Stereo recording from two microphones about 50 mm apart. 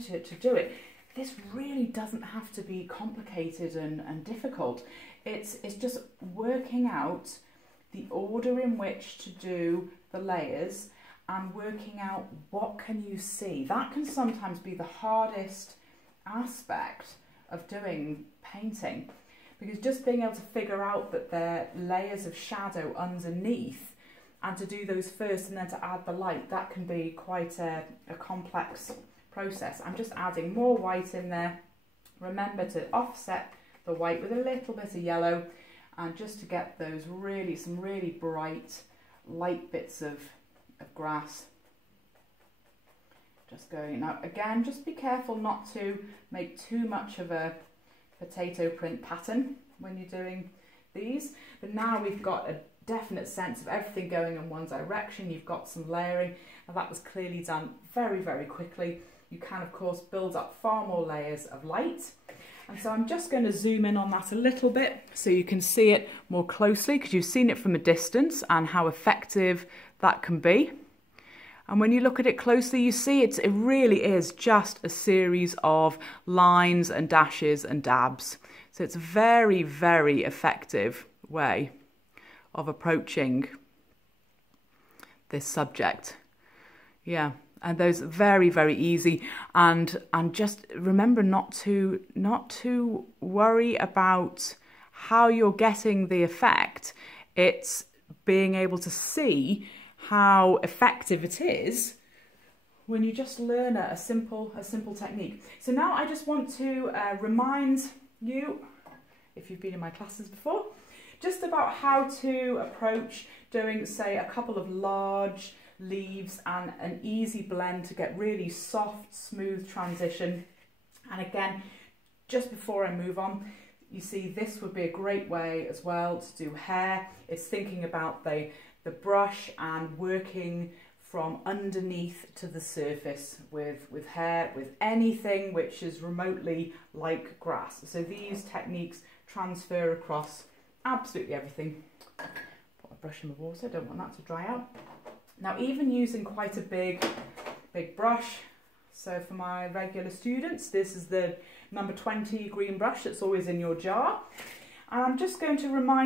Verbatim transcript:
to, to do it. This really doesn't have to be complicated and, and difficult. It's, it's just working out the order in which to do the layers and working out what can you see. That can sometimes be the hardest aspect of doing painting, because just being able to figure out that there are layers of shadow underneath and to do those first and then to add the light, that can be quite a, a complex process. I'm just adding more white in there. Remember to offset the white with a little bit of yellow, and just to get those really, some really bright, light bits of, of grass. Just going, now again, just be careful not to make too much of a potato print pattern when you're doing these. But now we've got a definite sense of everything going in one direction. You've got some layering, and that was clearly done very, very quickly. You can, of course, build up far more layers of light. And so I'm just going to zoom in on that a little bit so you can see it more closely, because you've seen it from a distance and how effective that can be. And when you look at it closely, you see it's, it really is just a series of lines and dashes and dabs. So it's a very, very effective way of approaching this subject. Yeah. And those very, very easy, and and just remember not to not to worry about how you're getting the effect. It's being able to see how effective it is when you just learn a, a simple a simple technique. So now I just want to uh, remind you, if you've been in my classes before, just about how to approach doing, say, a couple of large leaves and an easy blend to get really soft, smooth transition. And again, just before I move on, you see this would be a great way as well to do hair. It's thinking about the, the brush and working from underneath to the surface with, with hair, with anything which is remotely like grass. So these techniques transfer across absolutely everything. Put my brush in the water, don't want that to dry out. Now, even using quite a big, big brush, so for my regular students, this is the number twenty green brush that's always in your jar. And I'm just going to remind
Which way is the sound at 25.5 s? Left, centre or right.
Centre.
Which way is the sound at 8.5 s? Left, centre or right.
Centre.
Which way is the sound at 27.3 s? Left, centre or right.
Centre.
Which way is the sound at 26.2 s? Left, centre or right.
Left.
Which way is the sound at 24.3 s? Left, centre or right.
Left.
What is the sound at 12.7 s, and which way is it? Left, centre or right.
A woman's voice, left.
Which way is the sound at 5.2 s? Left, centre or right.
Centre.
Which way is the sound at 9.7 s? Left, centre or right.
Centre.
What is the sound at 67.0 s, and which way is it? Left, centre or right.
Speech, centre.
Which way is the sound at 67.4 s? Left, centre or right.
Left.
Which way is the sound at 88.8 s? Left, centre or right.
Left.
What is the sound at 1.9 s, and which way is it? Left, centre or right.
A woman's voice, left.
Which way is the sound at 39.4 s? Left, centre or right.
Centre.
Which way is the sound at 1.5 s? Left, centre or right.
Centre.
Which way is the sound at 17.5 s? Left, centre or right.
Centre.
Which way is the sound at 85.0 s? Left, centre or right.
Centre.